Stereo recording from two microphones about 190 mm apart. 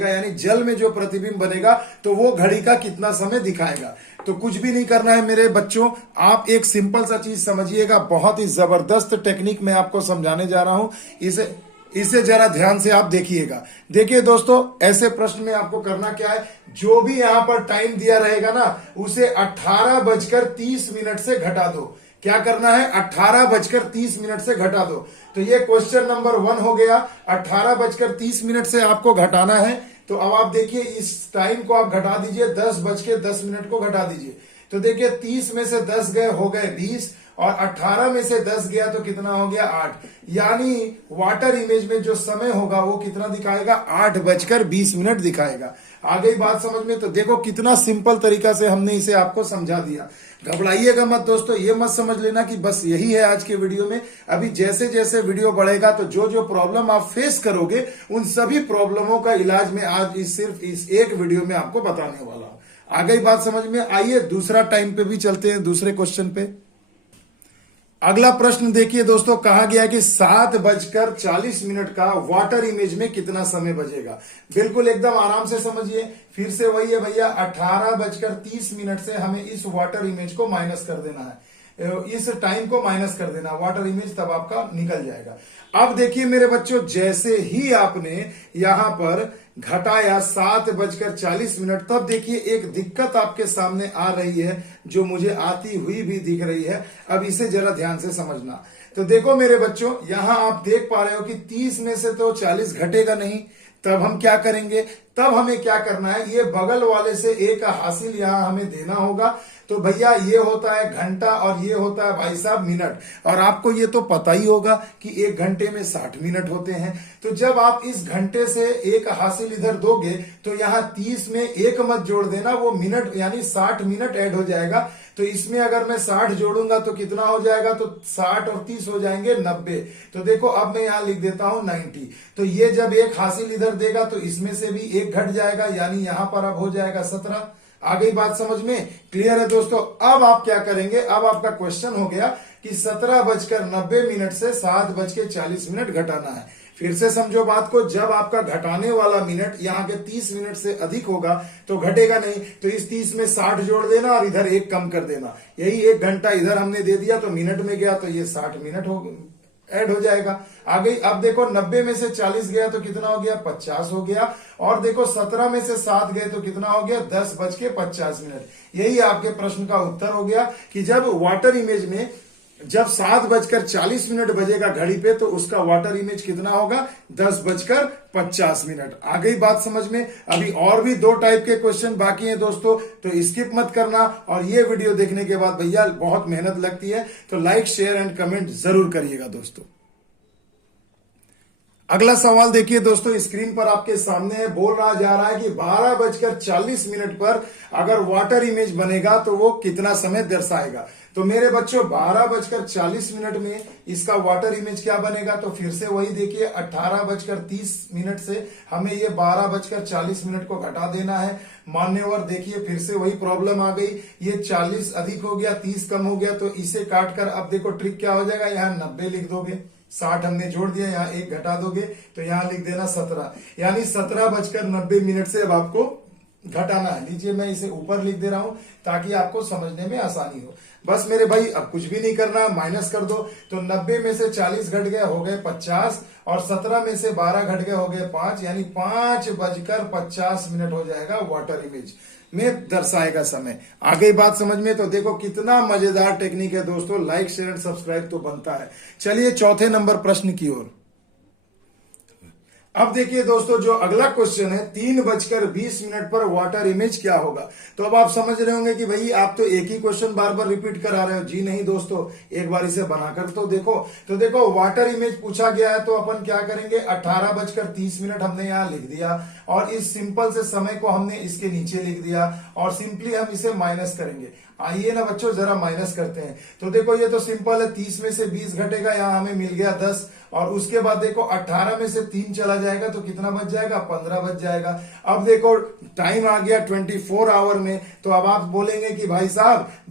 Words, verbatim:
यानी जल में जो प्रतिबिंब बनेगा तो वो घड़ी का कितना समय दिखाएगा। तो कुछ भी नहीं करना है मेरे बच्चों, आप एक सिंपल सा चीज समझिएगा, बहुत ही जबरदस्त टेक्निक मैं आपको समझाने जा रहा हूं, इसे इसे जरा ध्यान से आप देखिएगा। देखिए दोस्तों, ऐसे प्रश्न में आपको करना क्या है, जो भी यहां पर टाइम दिया रहेगा ना उसे अठारह बजकर तीस मिनट से घटा दो। क्या करना है, अठारह बजकर तीस मिनट से घटा दो। तो ये क्वेश्चन नंबर वन हो गया, अठारह बजकर तीस मिनट से आपको घटाना है। तो अब आप देखिए इस टाइम को आप घटा दीजिए, दस बज के दस मिनट को घटा दीजिए। तो देखिए तीस में से दस गए हो गए बीस, और अठारह में से दस गया तो कितना हो गया आठ। यानी वाटर इमेज में जो समय होगा वो कितना दिखाएगा, आठ बजकर बीस मिनट दिखाएगा। आ गई बात समझ में। तो देखो कितना सिंपल तरीका से हमने इसे आपको समझा दिया। घबराइएगा मत दोस्तों, ये मत समझ लेना कि बस यही है आज के वीडियो में। अभी जैसे जैसे वीडियो बढ़ेगा तो जो जो प्रॉब्लम आप फेस करोगे उन सभी प्रॉब्लमों का इलाज मैं आज इस सिर्फ इस एक वीडियो में आपको बताने वाला हूं। आ गई बात समझ में। आइए दूसरा टाइम पे भी चलते हैं, दूसरे क्वेश्चन पे। अगला प्रश्न देखिए दोस्तों, कहा गया कि सात बजकर चालीस मिनट का वाटर इमेज में कितना समय बचेगा। बिल्कुल एकदम आराम से समझिए। फिर से वही है भैया, अठारह बजकर तीस मिनट से हमें इस वाटर इमेज को माइनस कर देना है, इस टाइम को माइनस कर देना, वाटर इमेज तब आपका निकल जाएगा। अब देखिए मेरे बच्चों, जैसे ही आपने यहां पर घटाया सात बजकर चालीस मिनट, तब देखिए एक दिक्कत आपके सामने आ रही है जो मुझे आती हुई भी दिख रही है। अब इसे जरा ध्यान से समझना। तो देखो मेरे बच्चों, यहां आप देख पा रहे हो कि तीस में से तो चालीस घटेगा नहीं। तब हम क्या करेंगे, तब हमें क्या करना है, ये बगल वाले से एक हासिल यहां हमें देना होगा। तो भैया ये होता है घंटा और ये होता है भाई साहब मिनट, और आपको ये तो पता ही होगा कि एक घंटे में साठ मिनट होते हैं। तो जब आप इस घंटे से एक हासिल इधर दोगे तो यहाँ तीस में एक मत जोड़ देना, वो मिनट यानी साठ मिनट ऐड हो जाएगा। तो इसमें अगर मैं साठ जोड़ूंगा तो कितना हो जाएगा, तो साठ और तीस हो जाएंगे नब्बे। तो देखो अब मैं यहां लिख देता हूं नब्बे। तो ये जब एक हासिल इधर देगा तो इसमें से भी एक घट जाएगा, यानी यहां पर अब हो जाएगा सत्रह। आ गई बात समझ में, क्लियर है दोस्तों। अब आप क्या करेंगे, अब आपका क्वेश्चन हो गया कि सत्रह बजकर नब्बे मिनट से सात बज के चालीस मिनट घटाना है। फिर से समझो बात को, जब आपका घटाने वाला मिनट यहाँ के तीस मिनट से अधिक होगा तो घटेगा नहीं। तो इस तीस में साठ जोड़ देना और इधर एक कम कर देना। यही एक घंटा इधर हमने दे दिया तो मिनट में गया, तो ये साठ मिनट हो ऐड हो जाएगा। आ गई। अब देखो नब्बे में से चालीस गया तो कितना हो गया, पचास हो गया। और देखो सत्रह में से सात गए तो कितना हो गया, दस बज के पचास मिनट। यही आपके प्रश्न का उत्तर हो गया कि जब वाटर इमेज में जब सात बजकर चालीस मिनट बजेगा घड़ी पे तो उसका वाटर इमेज कितना होगा, दस बजकर पचास मिनट। आ गई बात समझ में। अभी और भी दो टाइप के क्वेश्चन बाकी हैं दोस्तों, तो स्किप मत करना। और ये वीडियो देखने के बाद भैया बहुत मेहनत लगती है, तो लाइक शेयर एंड कमेंट जरूर करिएगा दोस्तों। अगला सवाल देखिए दोस्तों, स्क्रीन पर आपके सामने है। बोल रहा जा रहा है कि बारह बजकर चालीस मिनट पर अगर वाटर इमेज बनेगा तो वो कितना समय दर्शाएगा। तो मेरे बच्चों बारह बजकर चालीस मिनट में इसका वाटर इमेज क्या बनेगा, तो फिर से वही देखिए अठारह बजकर तीस मिनट से हमें ये बारह बजकर चालीस मिनट को घटा देना है। मान्यवर देखिए फिर से वही प्रॉब्लम आ गई, ये चालीस अधिक हो गया, तीस कम हो गया। तो इसे काटकर अब देखो ट्रिक क्या हो जाएगा, यहाँ नब्बे लिख दोगे, साठ हमने जोड़ दिया, यहाँ एक घटा दोगे तो यहाँ लिख देना सत्रह, यानी सत्रह बजकर नब्बे मिनट से अब आपको घटाना है। लीजिए मैं इसे ऊपर लिख दे रहा हूं ताकि आपको समझने में आसानी हो। बस मेरे भाई अब कुछ भी नहीं करना, माइनस कर दो। तो नब्बे में से चालीस घट गए हो गए पचास, और सत्रह में से बारह घट गए हो गए पांच, यानी पांच बजकर पचास मिनट हो जाएगा वाटर इमेज में दर्शाएगा समय। आ गई बात समझ में। तो देखो कितना मजेदार टेक्निक है दोस्तों, लाइक शेयर सब्सक्राइब तो बनता है। चलिए चौथे नंबर प्रश्न की ओर। अब देखिए दोस्तों, जो अगला क्वेश्चन है, तीन बजकर बीस मिनट पर वाटर इमेज क्या होगा। तो अब आप समझ रहे होंगे कि भाई आप तो एक ही क्वेश्चन बार बार रिपीट करा रहे हो। जी नहीं दोस्तों, एक बार इसे बनाकर तो देखो। तो देखो वाटर इमेज पूछा गया है तो अपन क्या करेंगे, अठारह बजकर तीस मिनट हमने यहाँ लिख दिया, और इस सिंपल से समय को हमने इसके नीचे लिख दिया, और सिंपली हम इसे माइनस करेंगे। आइए ना बच्चों जरा माइनस करते हैं। तो देखो ये तो सिंपल है, तीस में से बीस घटेगा, यहाँ हमें मिल गया दस, और उसके बाद देखो अठारह में से तीन चला जाएगा तो कितना बच जाएगा, पंद्रह बच जाएगा। अब देखो टाइम आ गया चौबीस आवर में, तो अब आप बोलेंगे कि भाई साहब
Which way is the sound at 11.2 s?
55° right (ahead or behind).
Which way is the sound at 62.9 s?
55° right (ahead or behind).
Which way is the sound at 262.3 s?
50° right (ahead or behind).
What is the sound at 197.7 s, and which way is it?
A man's voice, 50° right (ahead or behind).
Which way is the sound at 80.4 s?
45° right (ahead or behind).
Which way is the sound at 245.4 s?
50° right (ahead or behind).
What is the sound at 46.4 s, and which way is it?
Speech, 55° right (ahead or behind).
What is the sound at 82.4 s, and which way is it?
A man's voice, 45° right (ahead or behind).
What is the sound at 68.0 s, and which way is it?
A man's voice, 50° right (ahead or behind).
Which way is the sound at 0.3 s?
55° right (ahead or behind).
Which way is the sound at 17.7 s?
50° right (ahead or behind).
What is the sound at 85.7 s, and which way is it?
A man's voice, 55° right (ahead or behind).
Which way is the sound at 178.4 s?
55° right (ahead or behind).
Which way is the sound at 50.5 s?
60° right (ahead or behind).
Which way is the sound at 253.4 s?
50° right (ahead or behind).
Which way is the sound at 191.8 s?
50° right (ahead or behind).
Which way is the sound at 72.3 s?
50° right (ahead or behind).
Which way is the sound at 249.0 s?
55° right (ahead or behind).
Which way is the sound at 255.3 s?
40° right (ahead or behind).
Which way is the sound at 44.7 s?
40° right (ahead or behind).